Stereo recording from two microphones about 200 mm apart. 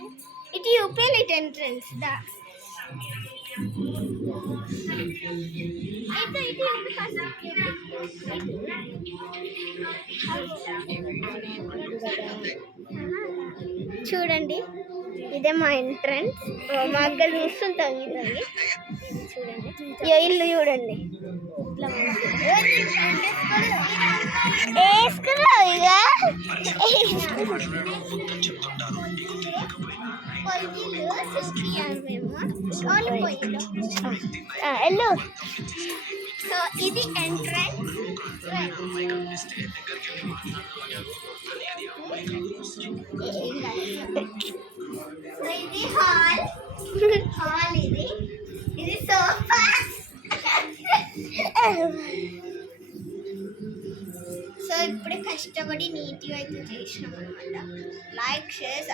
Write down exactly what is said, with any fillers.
It is U P L it entrance. The it it is first. చూడండి ఇదే మా entrance. మా అక్క చూస్తుంటాం ఇది చూడండి. ఇల్లు చూడండి ఇట్లా వేసుకున్నావు ఇక హలో. సో ఇది ఎంట్రన్స్. ఇది హాల్. హాల్ ఇది ఇది సోఫా. సో ఇప్పుడే కష్టపడి నీట్గా అయితే చేసినాం అనమాట. Like share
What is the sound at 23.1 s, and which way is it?
Music, 45° left (ahead or behind).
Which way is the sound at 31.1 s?
20° right (ahead or behind).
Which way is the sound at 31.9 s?
55° right (ahead or behind).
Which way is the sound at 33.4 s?
40° left (ahead or behind).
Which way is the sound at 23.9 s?
Centre (ahead or behind).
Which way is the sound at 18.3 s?
25° right (ahead or behind).